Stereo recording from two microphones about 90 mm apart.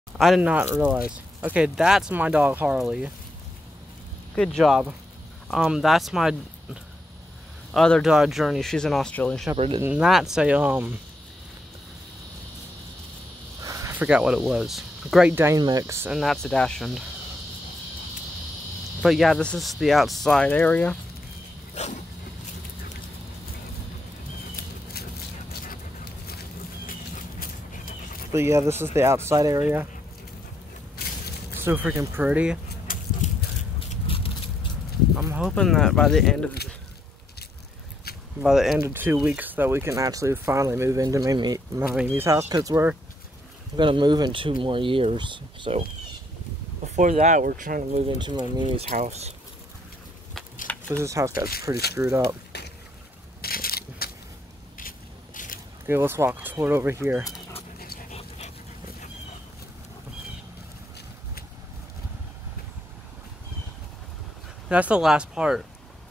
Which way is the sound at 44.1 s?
65° right (ahead or behind).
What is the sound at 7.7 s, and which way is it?
Speech, 10° left (ahead or behind).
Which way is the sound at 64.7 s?
15° right (ahead or behind).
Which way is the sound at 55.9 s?
25° right (ahead or behind).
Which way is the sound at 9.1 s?
15° left (ahead or behind).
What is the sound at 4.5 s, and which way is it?
Speech, centre (ahead or behind).